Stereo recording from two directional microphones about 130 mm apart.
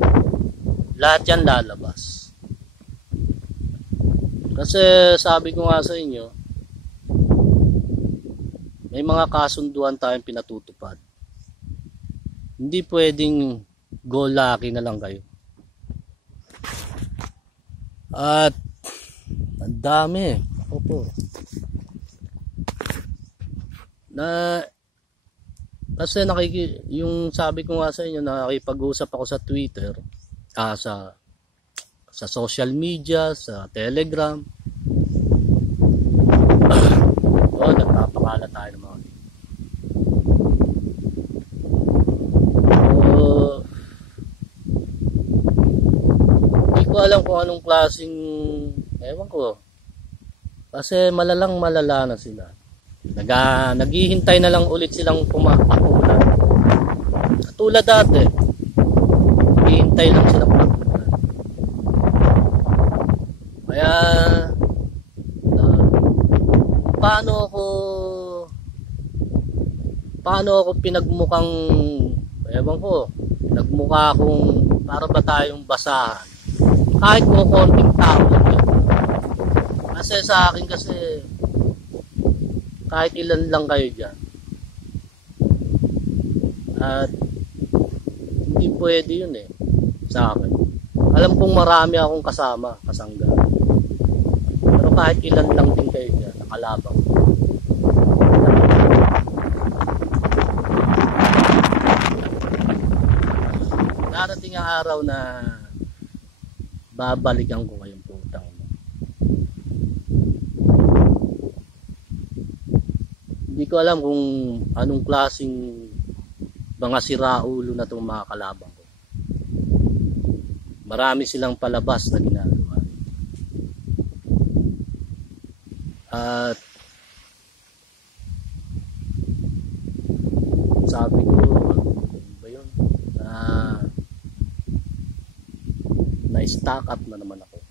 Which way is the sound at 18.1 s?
5° left (ahead or behind).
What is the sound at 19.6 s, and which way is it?
Speech, 15° left (ahead or behind).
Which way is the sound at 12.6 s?
5° left (ahead or behind).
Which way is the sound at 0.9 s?
5° left (ahead or behind).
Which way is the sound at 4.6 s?
5° left (ahead or behind).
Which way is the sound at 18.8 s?
15° left (ahead or behind).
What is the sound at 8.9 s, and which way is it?
Speech, centre (ahead or behind).